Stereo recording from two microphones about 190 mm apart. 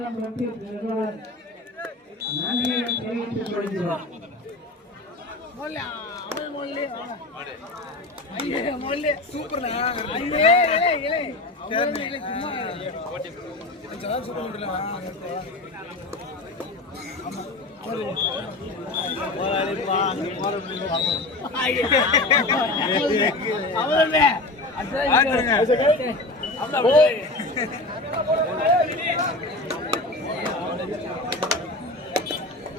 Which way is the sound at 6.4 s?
25° left (ahead or behind).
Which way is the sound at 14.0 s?
30° left (ahead or behind).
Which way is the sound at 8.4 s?
30° left (ahead or behind).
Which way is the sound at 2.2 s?
60° right (ahead or behind).